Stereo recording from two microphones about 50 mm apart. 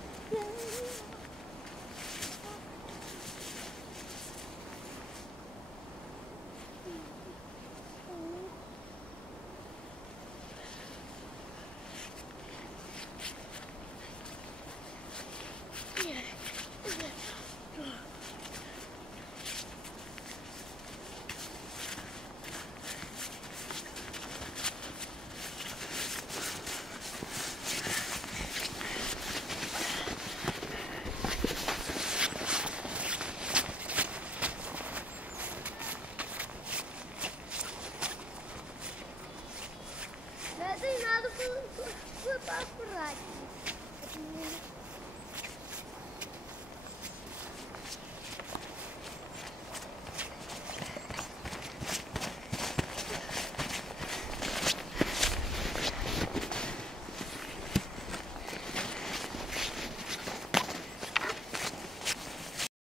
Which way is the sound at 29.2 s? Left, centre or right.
Centre.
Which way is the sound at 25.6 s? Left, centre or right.
Centre.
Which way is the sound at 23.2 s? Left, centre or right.
Centre.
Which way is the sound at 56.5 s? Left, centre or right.
Centre.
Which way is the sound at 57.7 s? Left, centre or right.
Centre.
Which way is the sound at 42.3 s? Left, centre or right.
Centre.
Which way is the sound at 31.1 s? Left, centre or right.
Centre.